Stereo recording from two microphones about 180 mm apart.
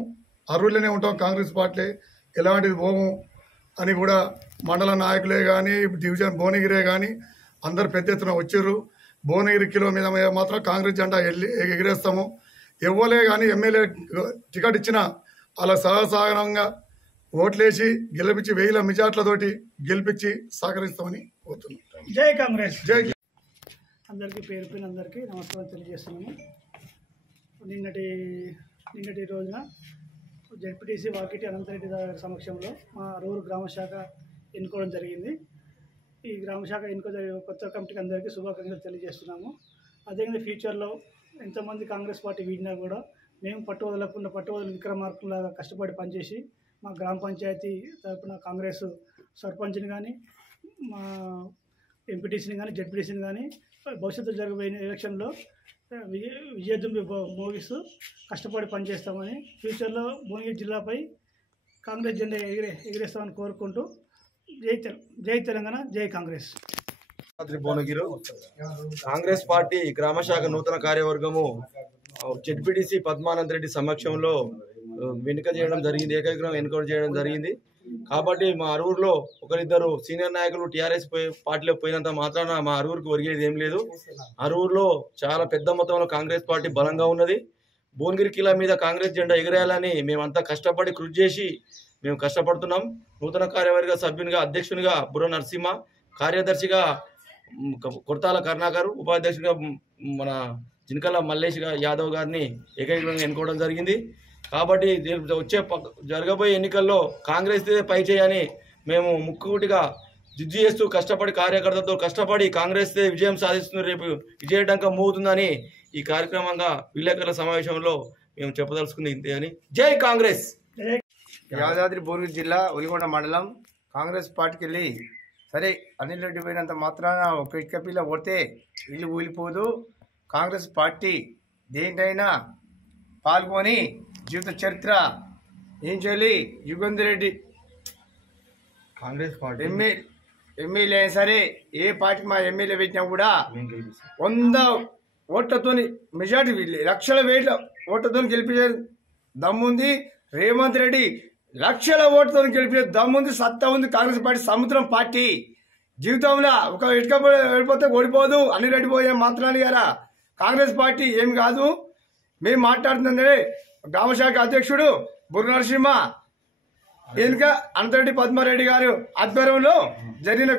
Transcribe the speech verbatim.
అర్హులనే ఉంటాం కాంగ్రెస్ పార్టీ ఎలాంటిది పోము అని కూడా మండల నాయకులే కానీ డివిజన్ భువనగిరే కానీ అందరు పెద్ద ఎత్తున వచ్చారు. భువనగిరి కిలో మీద మాత్రం కాంగ్రెస్ జెండా ఎగిరేస్తాము. ఎవ్వలే కానీ ఎమ్మెల్యే టికెట్ ఇచ్చినా అలా సహసాగరంగా ఓట్లేసి గెలిపించి వేల మెజార్టీలతోటి గెలిపించి సహకరిస్తామని కోరుతున్నాం. జై కాంగ్రెస్. జై. అందరికీ పేరు పేరు అందరికీ నమస్కారం తెలియజేస్తున్నాము. నిన్నటి నిన్నటి రోజున జెడ్పీటీసీ వాకిటి అనంతరెడ్డి గారి సమక్షంలో మా అరూరు గ్రామ శాఖ ఎన్నుకోవడం జరిగింది. ఈ గ్రామ శాఖ ఎన్నుకో కొత్త కమిటీకి అందరికీ శుభాకాంక్షలు తెలియజేస్తున్నాము. అదేవిధంగా ఫ్యూచర్లో ఎంతమంది కాంగ్రెస్ పార్టీ వీడినా కూడా మేము పట్టు వదలకుండా పట్టు వదల విక్రమార్కులాగా కష్టపడి పనిచేసి మా గ్రామ పంచాయతీ తరఫున కాంగ్రెస్ సర్పంచ్ని కానీ మా ఎంపీటీసీని కానీ జెడ్పీటీసీని కానీ భవిష్యత్తు జరగబోయే ఎలక్షన్లో విజయ విజయదుంబి మోగిస్తూ కష్టపడి పనిచేస్తామని, ఫ్యూచర్లో భువనగిరి జిల్లాపై కాంగ్రెస్ జెండా ఎగిరే ఎగిరేస్తామని కోరుకుంటూ జై జై తెలంగాణ, జై కాంగ్రెస్. భువనగిరి కాంగ్రెస్ పార్టీ గ్రామశాఖ నూతన కార్యవర్గము జెడ్పీటీసీ పద్మానంద రెడ్డి సమక్షంలో ఎన్నిక చేయడం జరిగింది, ఏకగ్రహం ఎన్నిక చేయడం జరిగింది. కాబట్టి మా అరూరులో ఒకరిద్దరు సీనియర్ నాయకులు టీఆర్ఎస్ పార్టీలో పోయినంత మాత్రాన మా అరూరుకు ఒరిగేది ఏం లేదు. అరూరులో చాలా పెద్ద మొత్తంలో కాంగ్రెస్ పార్టీ బలంగా ఉన్నది. భువనగిరి కిలా మీద కాంగ్రెస్ జెండా ఎగిరేయాలని మేమంతా కష్టపడి కృషి చేసి మేము కష్టపడుతున్నాం. నూతన కార్యవర్గ సభ్యునిగా అధ్యక్షునిగా బుర్ర నరసింహ, కార్యదర్శిగా కొరతాల కరుణాకర్, ఉపాధ్యక్షుడిగా మన జినకల మల్లేష్ యాదవ్ గారిని ఏకగ్రహంగా ఎన్నుకోవడం జరిగింది. కాబట్టి వచ్చే జరగబోయే ఎన్నికల్లో కాంగ్రెస్ పై చేయని మేము ముక్కుటిగా జిజ్జు చేస్తూ కష్టపడి కార్యకర్తలతో కష్టపడి కాంగ్రెస్ విజయం సాధిస్తుంది, రేపు విజయడంక మోగుతుందని ఈ కార్యక్రమంగా విలేకరుల సమావేశంలో మేము చెప్పదలుచుకుంది ఇంతే అని. జై కాంగ్రెస్. యాదాద్రి భువనగిరి జిల్లా ఒలిగొండ మండలం కాంగ్రెస్ పార్టీకి వెళ్ళి సరే అనిల్ రెడ్డి పోయినంత మాత్రాన ఒక ఇటుక పిల్ల కొడితే ఇల్లు ఊలిపోదు. కాంగ్రెస్ పార్టీ దేంటైనా పాల్గొని జీవిత చరిత్ర ఏం చేయాలి. Yugandhar Reddy Congress party MLA MLA అయినా సరే ఏ పార్టీకి మా ఎమ్మెల్యే పెట్టినా కూడా వంద ఓట్లతో మెజార్టీ లక్షల వేల ఓట్లతో గెలిపించే దమ్ముంది. రేవంత్ రెడ్డి లక్షల ఓట్లతో గెలిపించే దమ్ముంది, సత్తా ఉంది. కాంగ్రెస్ పార్టీ సముద్రం పార్టీ జీవితంలో ఒక ఇటుక వెళ్ళిపోతే ఓడిపోదు. అనిల్ రెడ్డి పోయే మాత్రాన్ని కదా కాంగ్రెస్ పార్టీ ఏమి కాదు. మేము మాట్లాడుతుందే గ్రామశాఖ అధ్యక్షుడు బుర్ర నరసింహ ఎన్నిక అనంతరెడ్డి పద్మారెడ్డి గారు ఆధ్వర్యంలో జరిగిన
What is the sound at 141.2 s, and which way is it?
A man's voice, 10° right (ahead or behind).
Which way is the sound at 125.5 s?
30° right (ahead or behind).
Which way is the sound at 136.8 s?
10° right (ahead or behind).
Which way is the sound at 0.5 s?
5° right (ahead or behind).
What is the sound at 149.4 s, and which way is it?
A man's voice, 15° right (ahead or behind).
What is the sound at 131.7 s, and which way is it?
A man's voice, 25° right (ahead or behind).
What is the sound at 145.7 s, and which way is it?
A man's voice, 10° right (ahead or behind).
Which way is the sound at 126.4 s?
10° right (ahead or behind).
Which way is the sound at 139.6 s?
15° right (ahead or behind).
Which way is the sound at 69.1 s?
5° right (ahead or behind).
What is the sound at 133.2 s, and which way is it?
Speech, centre (ahead or behind).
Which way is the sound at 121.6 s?
10° right (ahead or behind).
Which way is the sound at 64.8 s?
5° right (ahead or behind).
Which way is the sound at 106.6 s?
Centre (ahead or behind).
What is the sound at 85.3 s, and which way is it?
Speech, centre (ahead or behind).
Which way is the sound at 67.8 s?
5° right (ahead or behind).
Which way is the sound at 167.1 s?
10° right (ahead or behind).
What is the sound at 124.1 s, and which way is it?
Speech, 30° right (ahead or behind).